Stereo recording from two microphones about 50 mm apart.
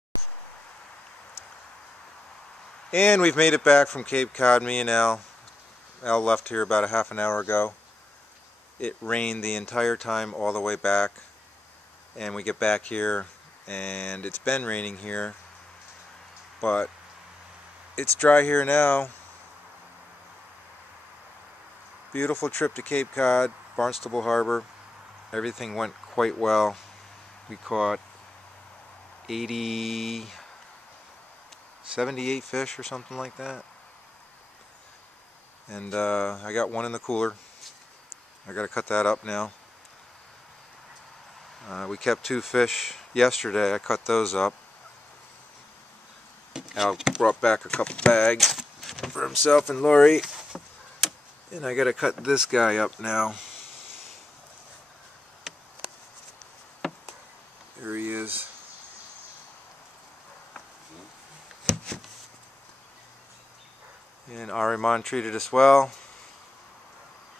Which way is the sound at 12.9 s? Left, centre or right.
Left.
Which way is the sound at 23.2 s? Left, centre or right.
Centre.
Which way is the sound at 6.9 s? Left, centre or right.
Left.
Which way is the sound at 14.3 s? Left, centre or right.
Left.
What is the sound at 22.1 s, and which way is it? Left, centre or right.
Speech, left.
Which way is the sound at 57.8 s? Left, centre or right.
Right.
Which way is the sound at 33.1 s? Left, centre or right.
Centre.